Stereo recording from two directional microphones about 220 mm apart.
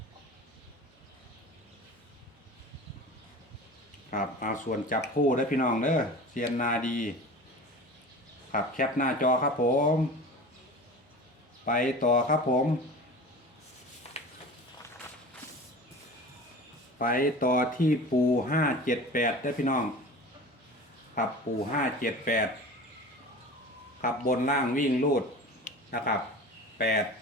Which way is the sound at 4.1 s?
35° left (ahead or behind).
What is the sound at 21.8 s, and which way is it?
Speech, 35° left (ahead or behind).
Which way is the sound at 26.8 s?
45° left (ahead or behind).